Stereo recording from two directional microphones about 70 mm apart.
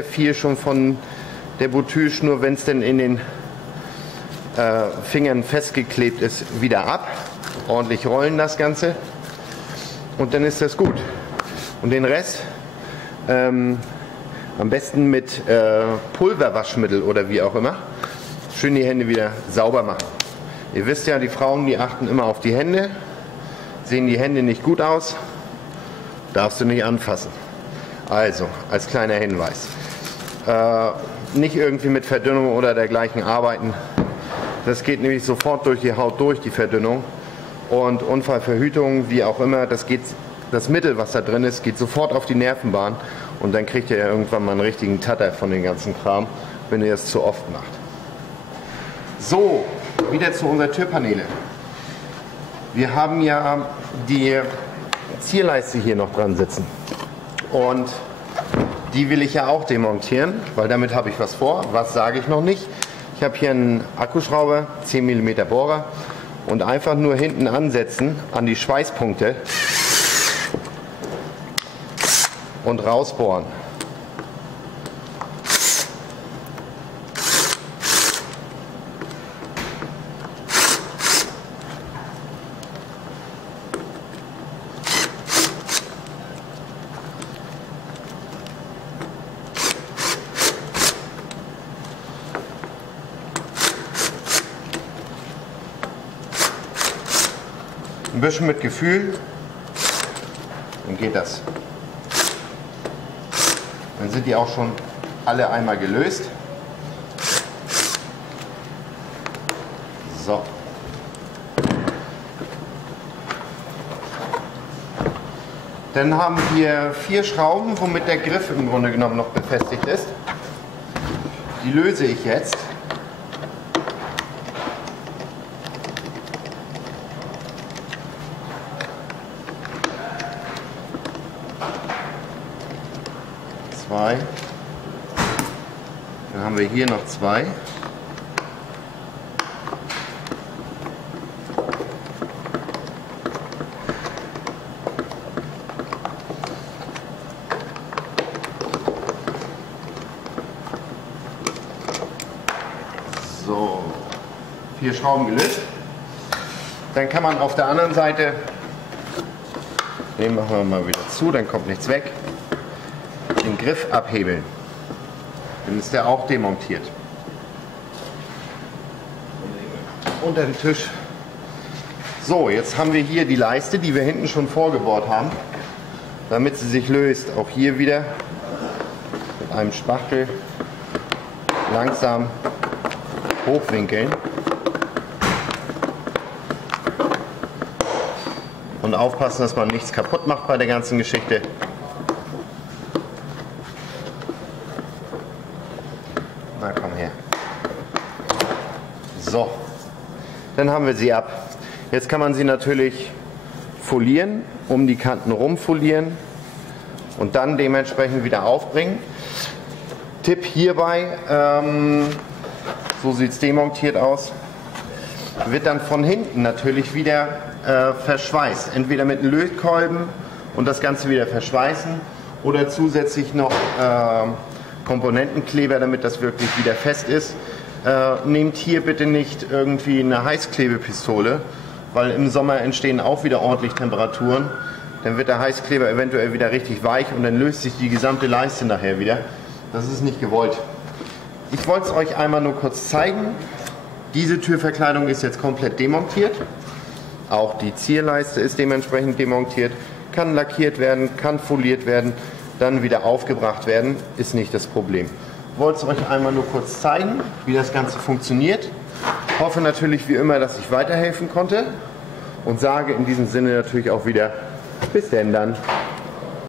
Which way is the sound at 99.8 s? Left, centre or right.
Centre.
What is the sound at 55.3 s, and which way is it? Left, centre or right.
Speech, left.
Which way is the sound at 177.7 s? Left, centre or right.
Centre.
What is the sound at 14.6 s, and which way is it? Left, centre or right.
Speech, left.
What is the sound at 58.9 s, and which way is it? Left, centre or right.
Speech, centre.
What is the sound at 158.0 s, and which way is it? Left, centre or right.
Speech, centre.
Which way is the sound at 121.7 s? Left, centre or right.
Centre.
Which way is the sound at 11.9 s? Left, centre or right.
Centre.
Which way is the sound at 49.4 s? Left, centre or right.
Centre.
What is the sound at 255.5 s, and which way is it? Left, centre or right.
A man's voice, centre.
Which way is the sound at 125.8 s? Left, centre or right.
Centre.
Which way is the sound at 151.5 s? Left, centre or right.
Centre.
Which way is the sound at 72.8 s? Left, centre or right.
Centre.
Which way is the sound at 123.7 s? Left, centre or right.
Centre.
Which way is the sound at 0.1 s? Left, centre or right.
Centre.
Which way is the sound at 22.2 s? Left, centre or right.
Centre.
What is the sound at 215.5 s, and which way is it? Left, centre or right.
Speech, centre.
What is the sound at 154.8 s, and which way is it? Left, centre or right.
A man's voice, centre.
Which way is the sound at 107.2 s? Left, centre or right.
Centre.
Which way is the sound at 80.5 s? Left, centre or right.
Centre.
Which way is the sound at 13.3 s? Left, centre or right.
Left.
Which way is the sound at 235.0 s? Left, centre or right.
Centre.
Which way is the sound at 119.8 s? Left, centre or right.
Centre.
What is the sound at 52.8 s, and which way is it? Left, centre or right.
Speech, centre.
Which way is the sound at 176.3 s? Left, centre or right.
Centre.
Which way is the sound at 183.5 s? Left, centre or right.
Centre.